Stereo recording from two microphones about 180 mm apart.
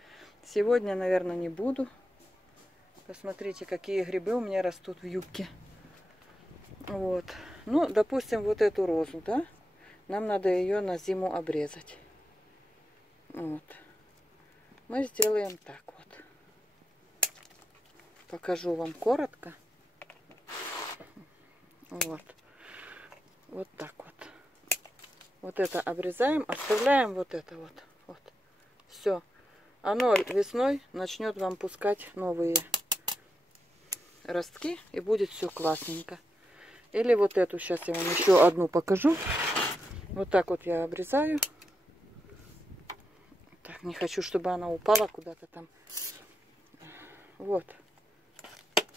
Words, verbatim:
Сегодня, наверное, не буду. Посмотрите, какие грибы у меня растут в юбке. Вот. Ну, допустим, вот эту розу, да? Нам надо ее на зиму обрезать. Вот. Мы сделаем так вот. Покажу вам коротко. Вот. Вот так вот. Вот это обрезаем, оставляем вот это вот. Вот. Все. Оно весной начнет вам пускать новые ростки, и будет все классненько. Или вот эту, сейчас я вам еще одну покажу. Вот так вот я обрезаю. Так, не хочу, чтобы она упала куда-то там. Вот.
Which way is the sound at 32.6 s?
25° right (ahead or behind).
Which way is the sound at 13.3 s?
10° left (ahead or behind).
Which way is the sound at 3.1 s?
5° right (ahead or behind).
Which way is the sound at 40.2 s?
5° right (ahead or behind).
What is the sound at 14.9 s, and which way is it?
Speech, 5° left (ahead or behind).